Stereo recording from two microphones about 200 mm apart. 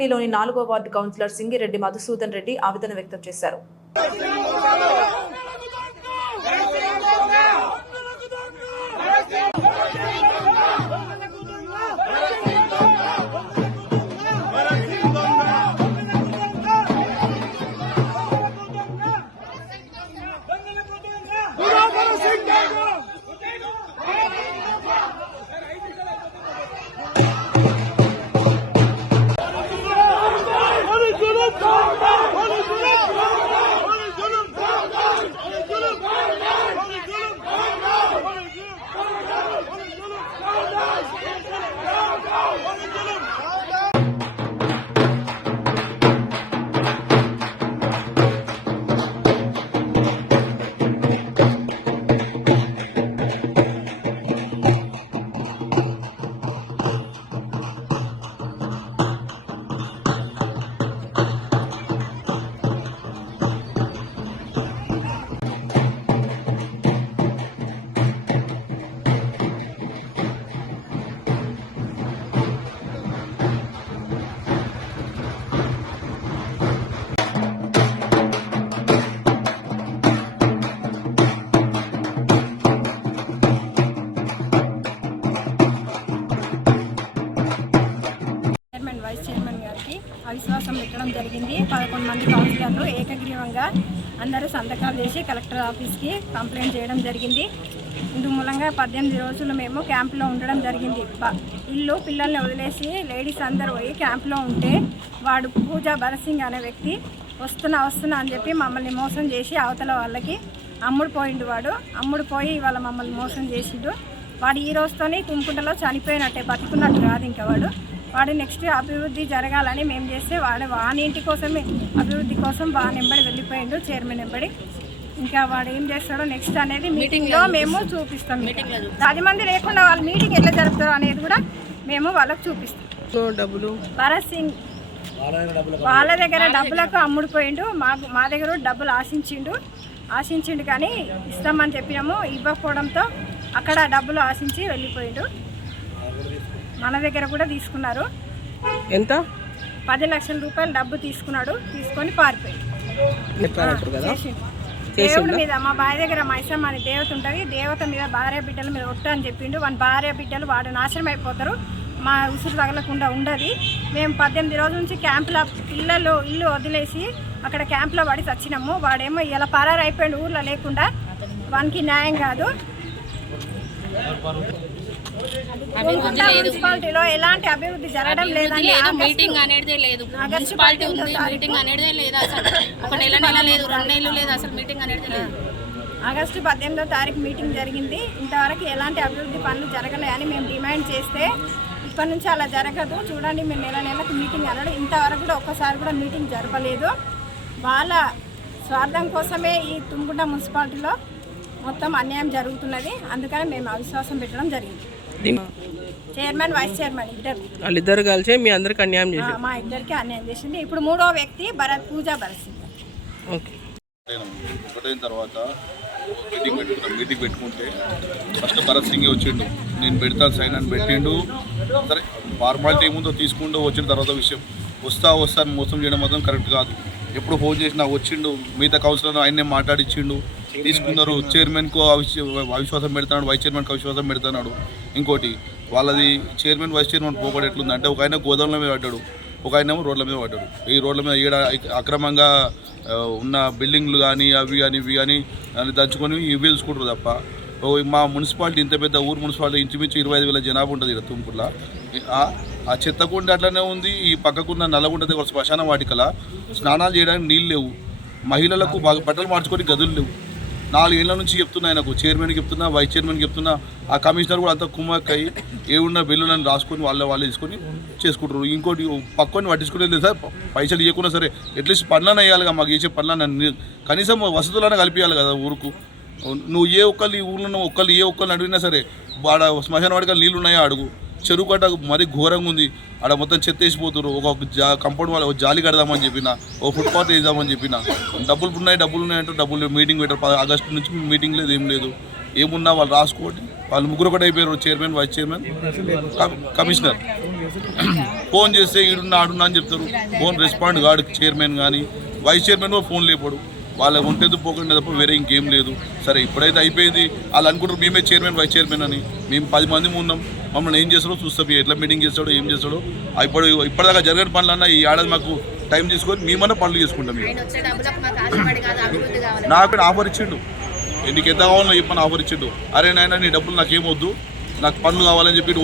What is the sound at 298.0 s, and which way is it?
A man's voice, 35° left (ahead or behind).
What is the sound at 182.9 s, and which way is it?
Speech, 20° left (ahead or behind).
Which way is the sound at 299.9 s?
35° left (ahead or behind).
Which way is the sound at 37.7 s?
25° right (ahead or behind).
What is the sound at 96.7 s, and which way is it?
Speech, 5° left (ahead or behind).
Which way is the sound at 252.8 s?
30° left (ahead or behind).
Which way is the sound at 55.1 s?
45° right (ahead or behind).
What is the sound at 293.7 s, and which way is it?
A man's voice, 30° left (ahead or behind).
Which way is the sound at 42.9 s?
Centre (ahead or behind).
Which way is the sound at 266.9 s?
35° left (ahead or behind).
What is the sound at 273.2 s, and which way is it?
A man's voice, 35° left (ahead or behind).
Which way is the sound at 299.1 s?
5° left (ahead or behind).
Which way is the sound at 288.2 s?
5° left (ahead or behind).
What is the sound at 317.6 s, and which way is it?
Speech, 50° left (ahead or behind).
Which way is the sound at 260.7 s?
30° left (ahead or behind).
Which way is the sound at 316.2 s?
10° left (ahead or behind).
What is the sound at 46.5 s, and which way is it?
Music, 10° right (ahead or behind).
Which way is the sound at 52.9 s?
55° right (ahead or behind).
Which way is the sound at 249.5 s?
35° left (ahead or behind).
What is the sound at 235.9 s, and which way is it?
Speech, 35° left (ahead or behind).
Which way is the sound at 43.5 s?
20° right (ahead or behind).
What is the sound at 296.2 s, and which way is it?
A man's voice, 30° left (ahead or behind).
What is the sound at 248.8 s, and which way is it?
A man's voice, 5° left (ahead or behind).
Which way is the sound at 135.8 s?
10° left (ahead or behind).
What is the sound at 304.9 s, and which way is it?
A man's voice, 35° left (ahead or behind).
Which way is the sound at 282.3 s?
35° left (ahead or behind).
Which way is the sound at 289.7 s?
35° left (ahead or behind).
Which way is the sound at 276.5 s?
35° left (ahead or behind).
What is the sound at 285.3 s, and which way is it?
A man's voice, 30° left (ahead or behind).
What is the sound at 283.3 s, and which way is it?
A man's voice, 30° left (ahead or behind).